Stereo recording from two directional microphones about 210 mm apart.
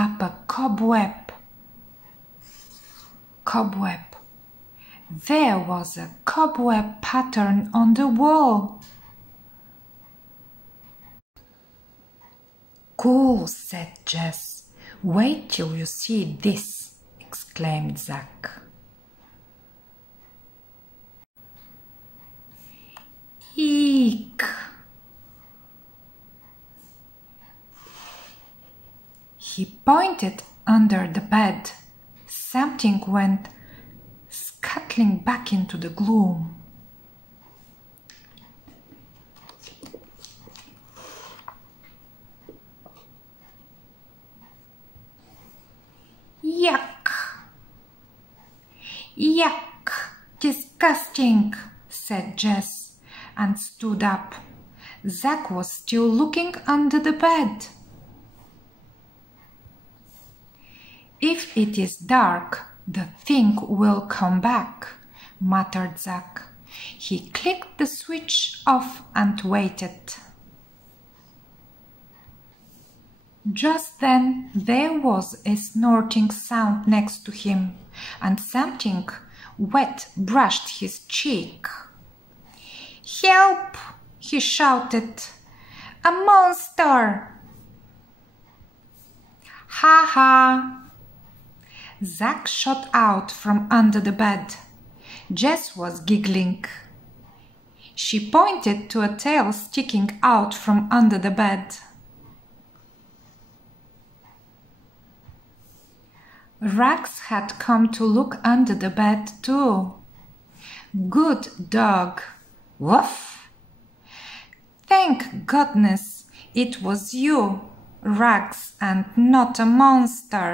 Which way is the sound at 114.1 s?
Centre (ahead or behind).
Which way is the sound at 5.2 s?
5° left (ahead or behind).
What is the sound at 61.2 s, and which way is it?
A woman's voice, 5° left (ahead or behind).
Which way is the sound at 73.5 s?
10° left (ahead or behind).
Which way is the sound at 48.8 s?
5° left (ahead or behind).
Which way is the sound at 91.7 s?
5° left (ahead or behind).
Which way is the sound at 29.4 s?
5° left (ahead or behind).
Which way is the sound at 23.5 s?
5° left (ahead or behind).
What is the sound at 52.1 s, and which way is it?
A woman's voice, 5° left (ahead or behind).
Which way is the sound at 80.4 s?
5° left (ahead or behind).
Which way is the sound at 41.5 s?
25° left (ahead or behind).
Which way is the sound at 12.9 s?
15° right (ahead or behind).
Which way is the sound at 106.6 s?
5° left (ahead or behind).